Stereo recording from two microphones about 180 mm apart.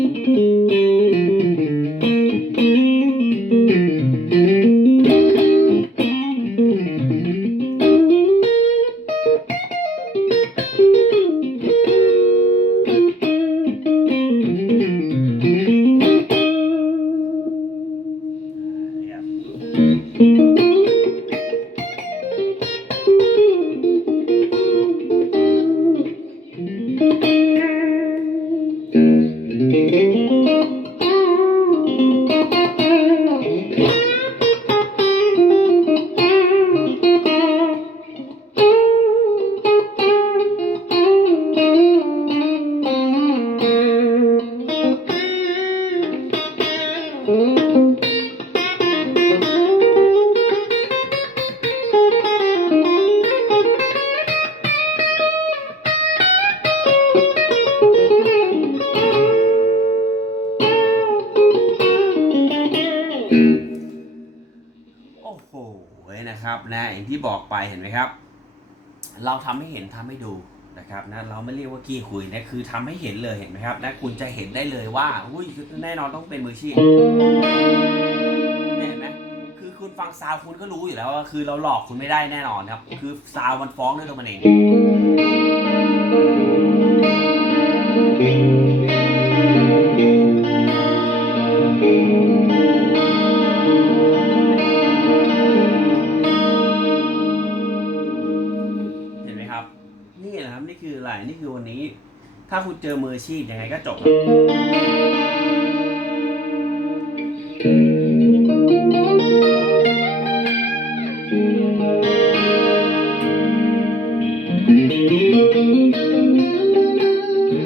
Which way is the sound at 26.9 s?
40° left (ahead or behind).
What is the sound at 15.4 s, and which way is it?
Music, 40° left (ahead or behind).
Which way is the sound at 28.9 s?
40° left (ahead or behind).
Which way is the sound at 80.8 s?
15° right (ahead or behind).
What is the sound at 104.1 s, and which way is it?
Music, 40° left (ahead or behind).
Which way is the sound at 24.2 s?
40° left (ahead or behind).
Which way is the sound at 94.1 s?
40° left (ahead or behind).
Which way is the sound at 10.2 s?
40° left (ahead or behind).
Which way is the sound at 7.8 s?
40° left (ahead or behind).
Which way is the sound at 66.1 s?
20° right (ahead or behind).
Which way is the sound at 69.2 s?
15° right (ahead or behind).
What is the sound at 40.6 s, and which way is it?
Music, 40° left (ahead or behind).